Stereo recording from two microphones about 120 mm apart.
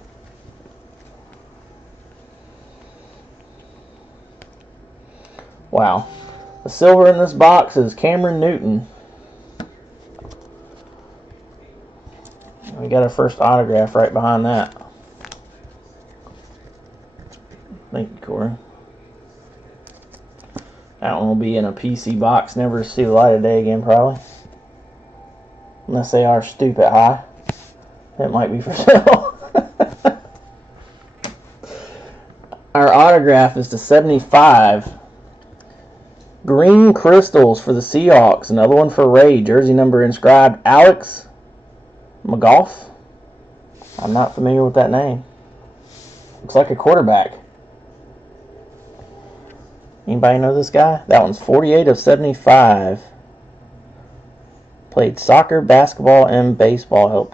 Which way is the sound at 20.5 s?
15° right (ahead or behind).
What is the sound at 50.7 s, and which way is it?
Speech, 25° left (ahead or behind).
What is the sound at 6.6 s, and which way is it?
A man's voice, 10° right (ahead or behind).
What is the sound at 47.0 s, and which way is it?
Speech, 40° left (ahead or behind).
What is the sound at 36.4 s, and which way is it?
Speech, 15° left (ahead or behind).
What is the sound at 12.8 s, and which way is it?
Speech, 35° left (ahead or behind).